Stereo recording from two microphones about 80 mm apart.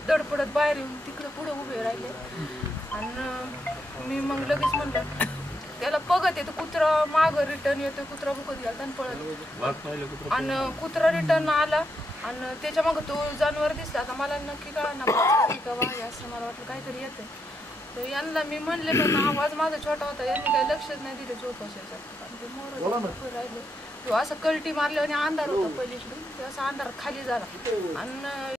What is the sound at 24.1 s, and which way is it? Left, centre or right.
A woman's voice, centre.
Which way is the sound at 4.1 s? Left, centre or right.
Centre.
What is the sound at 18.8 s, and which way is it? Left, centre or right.
Speech, left.